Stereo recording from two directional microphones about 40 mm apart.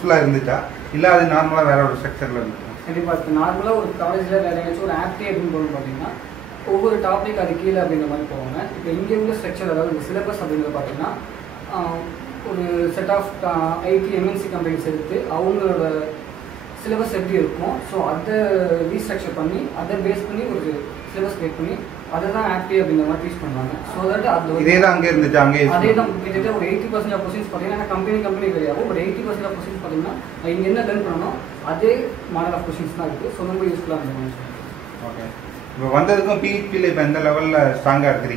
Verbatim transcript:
ஃபுல்லாக இருந்துச்சா இல்லை அது நார்மலாக வேற ஒரு ஸ்ட்ரக்சரில் இருந்துச்சா? கண்டிப்பாக இப்போ நார்மலாக ஒரு காலேஜில் வேறு ஏதாச்சும் ஒரு ஆக்டி அப்படின்னு போகணும் பார்த்தீங்கன்னா ஒவ்வொரு டாபிக் அது கீழே அப்படிங்கிற மாதிரி போவாங்க. இப்போ இங்கே உள்ள ஸ்ட்ரக்சர் அதாவது சிலபஸ் அப்படிங்கிறது பார்த்தீங்கன்னா ஒரு set of ID MNC companies எடுத்து அவங்களோட சிலபஸ் எப்படி இருக்கும் ஸோ அதை ரீஸ்ட்ரக்சர் பண்ணி அதை பேஸ் பண்ணி ஒரு சிலபஸ் கிரியேட் பண்ணி அதை தான் ஆக்டிவ் அப்படிங்கிற மாதிரி யூஸ் பண்ணுவாங்க. ஸோ தட் அது இதே தான் அங்கே இருந்துச்சு. அங்கே அதே தான் கிட்டத்தட்ட ஒரு எயிட்டி பர்சன்ட் ஆஃப் கொஸ்டின்ஸ் பார்த்தீங்கன்னா கம்பெனி கம்பெனி கிடையாது, ஒரு எயிட்டி பர்சன்ட் ஆஃப் கொஸ்டின்ஸ் பார்த்தீங்கன்னா இங்கே என்ன லர்ன் பண்ணணும் அதே மாடல் ஆஃப் கொஸ்டின்ஸ் தான் இருக்குது. ஸோ ரொம்ப யூஸ்ஃபுல்லாக இருந்துச்சு. ஓகே, இப்போ வந்ததுக்கும் பிஹெச்பியில் இப்போ எந்த லெவலில் ஸ்ட்ராங்காக இருக்கிறீங்க?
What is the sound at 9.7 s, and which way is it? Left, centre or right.
A man's voice, left.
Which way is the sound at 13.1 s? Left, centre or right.
Left.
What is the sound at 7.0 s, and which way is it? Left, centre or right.
Speech, left.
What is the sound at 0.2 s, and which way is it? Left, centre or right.
Speech, centre.